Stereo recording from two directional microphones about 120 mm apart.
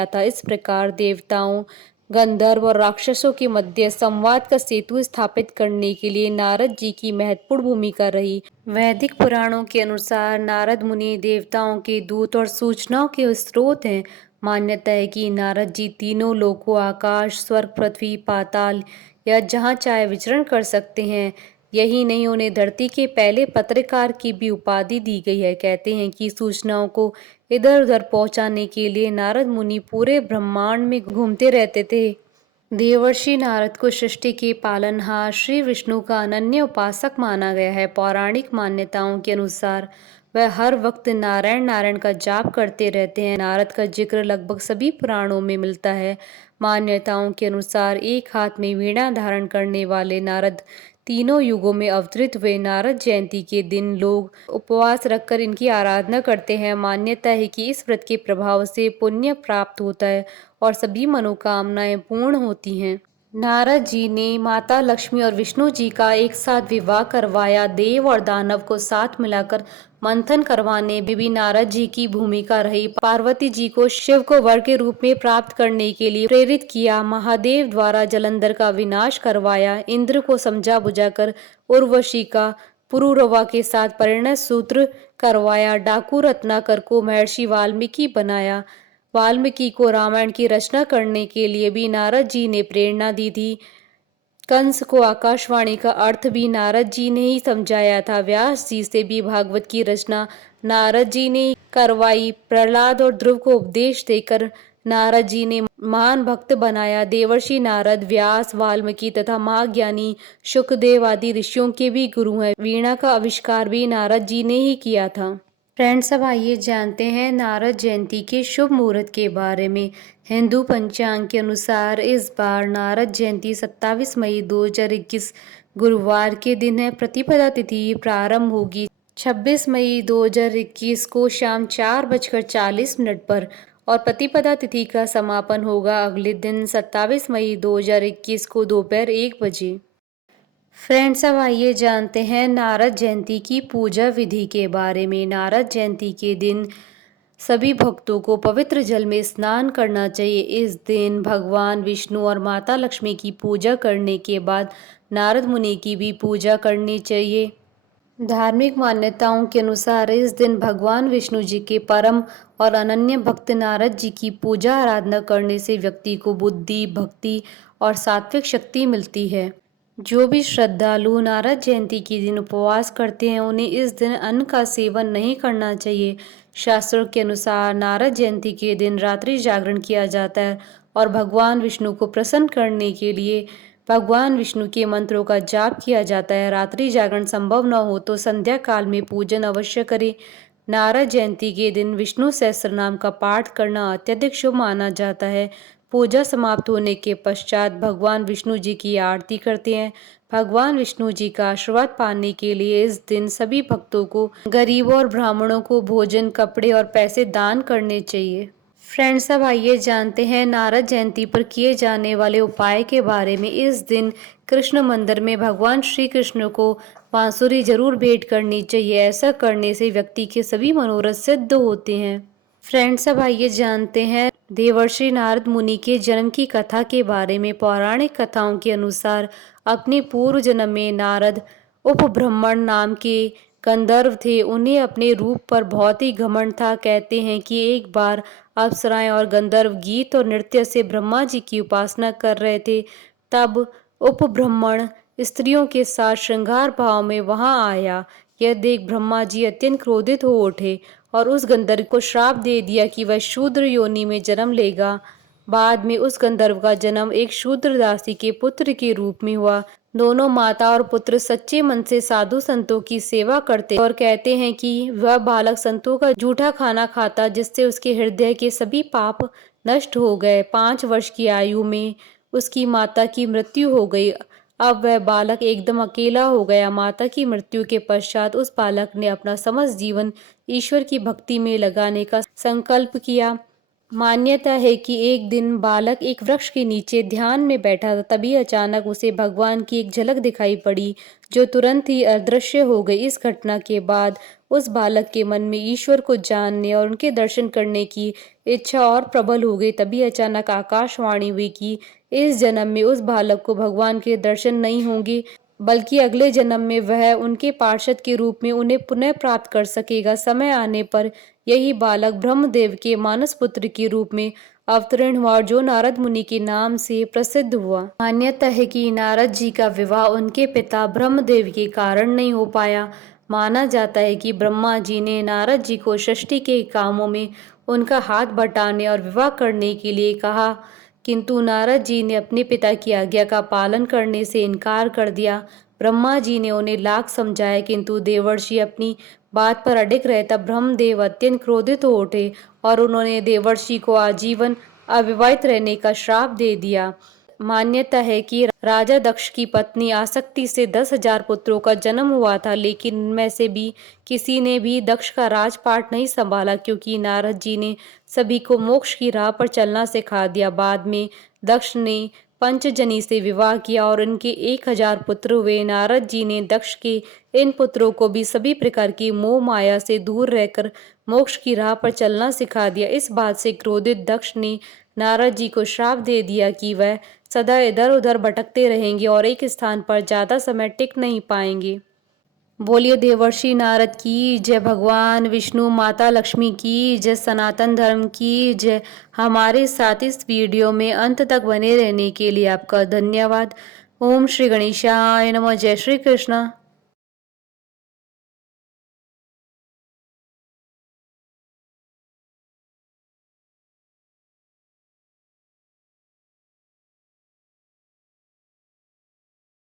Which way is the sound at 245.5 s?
65° right (ahead or behind).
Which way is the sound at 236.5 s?
65° right (ahead or behind).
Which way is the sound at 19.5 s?
55° right (ahead or behind).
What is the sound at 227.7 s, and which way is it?
A woman's voice, 70° right (ahead or behind).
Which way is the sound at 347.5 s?
50° right (ahead or behind).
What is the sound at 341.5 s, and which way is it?
A woman's voice, 60° right (ahead or behind).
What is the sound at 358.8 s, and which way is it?
A woman's voice, 60° right (ahead or behind).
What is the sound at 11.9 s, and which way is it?
Speech, 55° right (ahead or behind).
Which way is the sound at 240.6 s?
65° right (ahead or behind).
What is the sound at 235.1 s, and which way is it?
A woman's voice, 65° right (ahead or behind).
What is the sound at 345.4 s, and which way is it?
A woman's voice, 55° right (ahead or behind).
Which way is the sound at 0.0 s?
50° right (ahead or behind).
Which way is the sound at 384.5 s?
15° right (ahead or behind).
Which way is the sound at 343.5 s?
55° right (ahead or behind).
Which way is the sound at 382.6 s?
25° right (ahead or behind).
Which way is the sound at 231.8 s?
25° right (ahead or behind).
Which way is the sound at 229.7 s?
25° right (ahead or behind).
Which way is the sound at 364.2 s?
65° right (ahead or behind).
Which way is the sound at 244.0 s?
25° right (ahead or behind).